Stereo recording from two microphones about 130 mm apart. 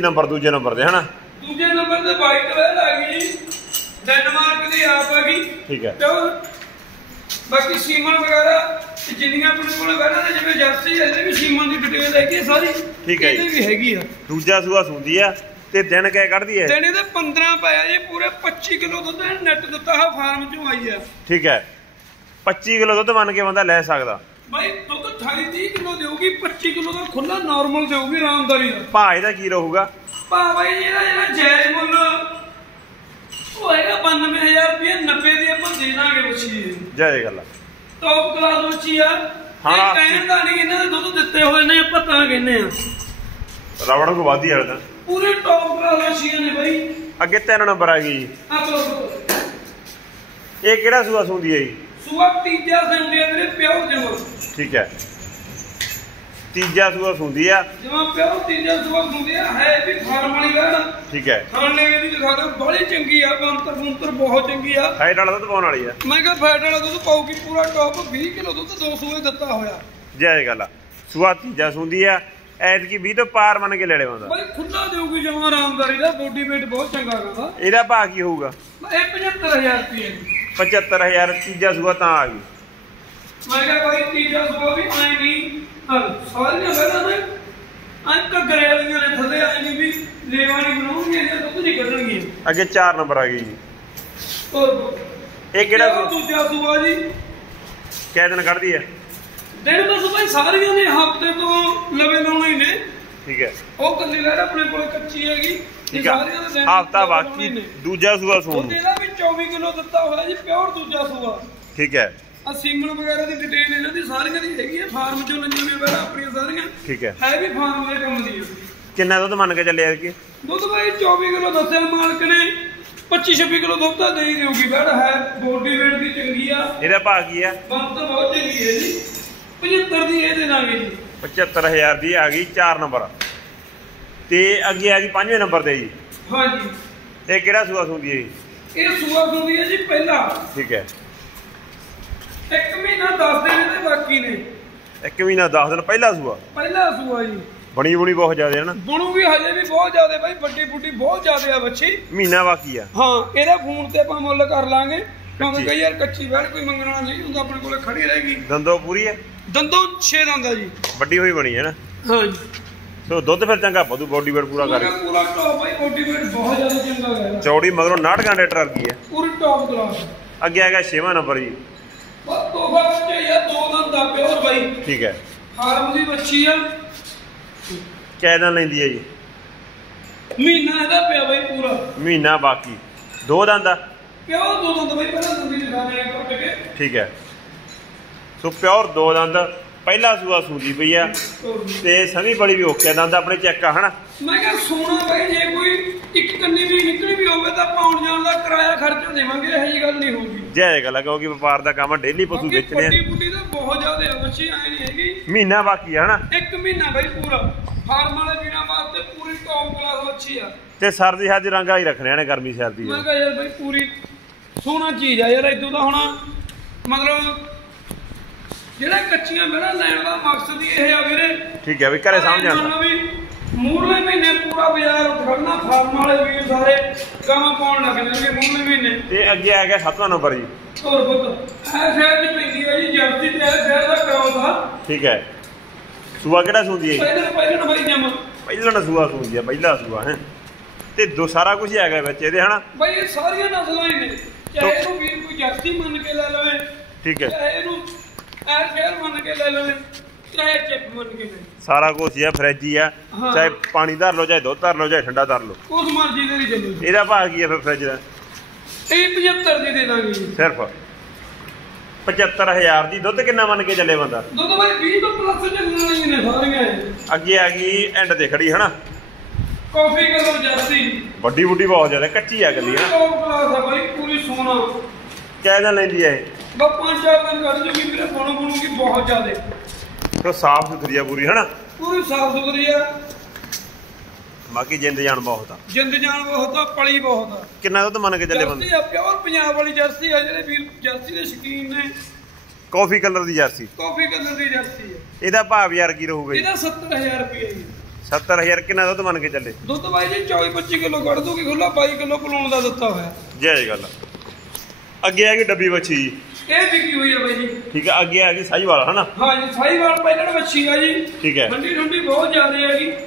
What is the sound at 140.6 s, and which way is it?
A man's voice, 15° left (ahead or behind).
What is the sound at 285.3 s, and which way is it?
A man's voice, 20° right (ahead or behind).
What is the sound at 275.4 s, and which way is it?
Speech, 20° left (ahead or behind).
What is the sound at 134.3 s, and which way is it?
A man's voice, 15° left (ahead or behind).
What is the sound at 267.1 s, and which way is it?
A man's voice, 10° left (ahead or behind).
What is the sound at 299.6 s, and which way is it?
A man's voice, 65° left (ahead or behind).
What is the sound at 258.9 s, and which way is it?
A man's voice, 90° left.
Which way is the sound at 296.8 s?
90° left.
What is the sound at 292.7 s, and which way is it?
A man's voice, 20° left (ahead or behind).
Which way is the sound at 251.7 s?
10° left (ahead or behind).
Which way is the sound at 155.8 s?
40° right (ahead or behind).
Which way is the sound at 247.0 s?
15° left (ahead or behind).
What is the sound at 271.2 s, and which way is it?
Speech, 15° left (ahead or behind).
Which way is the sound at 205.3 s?
20° left (ahead or behind).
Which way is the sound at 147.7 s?
10° left (ahead or behind).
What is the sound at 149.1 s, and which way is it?
A man's voice, 20° right (ahead or behind).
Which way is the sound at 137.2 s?
10° left (ahead or behind).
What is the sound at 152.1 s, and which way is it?
A man's voice, 10° left (ahead or behind).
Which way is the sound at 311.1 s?
10° left (ahead or behind).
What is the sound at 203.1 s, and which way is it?
Speech, 25° right (ahead or behind).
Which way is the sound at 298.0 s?
10° left (ahead or behind).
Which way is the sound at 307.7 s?
15° left (ahead or behind).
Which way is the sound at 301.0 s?
75° left (ahead or behind).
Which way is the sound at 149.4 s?
35° right (ahead or behind).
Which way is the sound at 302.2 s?
65° left (ahead or behind).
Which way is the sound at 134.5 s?
5° left (ahead or behind).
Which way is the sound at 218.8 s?
20° right (ahead or behind).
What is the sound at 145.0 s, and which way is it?
A man's voice, 10° left (ahead or behind).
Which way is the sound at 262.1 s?
15° left (ahead or behind).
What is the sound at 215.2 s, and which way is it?
Speech, 40° right (ahead or behind).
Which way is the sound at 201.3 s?
10° left (ahead or behind).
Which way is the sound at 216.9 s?
25° right (ahead or behind).